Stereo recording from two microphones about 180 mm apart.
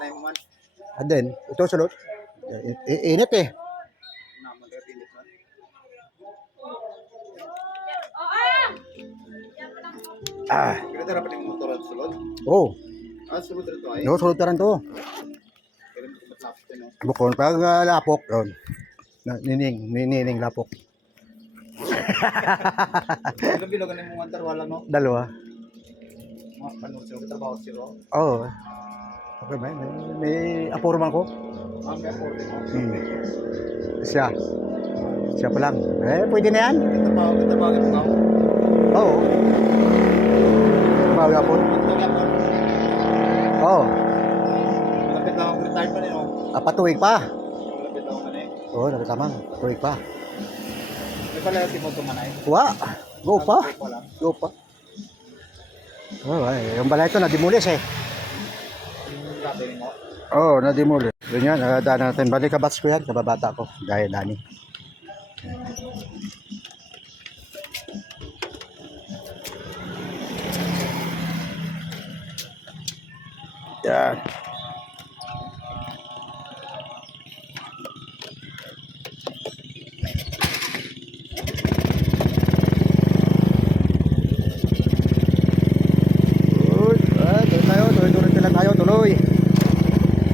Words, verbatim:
And then, ito sulot. Init eh. Ah. Kita dapat yung motor at sulot? Oo. Ah, sulot rin ito ay? Oo, sulot rin ito. Bukon, pag uh, lapok, yun. Nining, nining lapok. Ano bilogan yung mga tarwala mo? Dalawa. Mga panong sila, trabaho sila? Oo. Okay, may, may, may apuro man ko. Ah, may apuro din mo? Hmm. Siya. Siya pa lang. Eh, pwede na yan. Trabaho, trabaho ito ka? Oo. Trabaho yapon. Oo. Malapit lang ang retired pa rin, no? Ah, patuwig pa. Malapit lang man eh. Oo, nakatamang. Patuwig pa. May pala yung timog kumanay? Wa. Go pa. Go pa. Oh, ay, yung balay ito nadimulis eh. Oo, oh, nadimulis. Yun yan, daan natin. Bali kabats ko yan, kababata ko. Gaya Dani. Yan. Tuloy tayo, tuloy-tuloy lang tayo, tuloy.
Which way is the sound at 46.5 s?
20° right (ahead or behind).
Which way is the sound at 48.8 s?
25° right (ahead or behind).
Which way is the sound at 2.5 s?
30° right (ahead or behind).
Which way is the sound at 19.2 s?
10° left (ahead or behind).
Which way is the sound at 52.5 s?
15° right (ahead or behind).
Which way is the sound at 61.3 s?
10° right (ahead or behind).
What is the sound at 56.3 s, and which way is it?
Speech, 15° right (ahead or behind).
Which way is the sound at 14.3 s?
10° left (ahead or behind).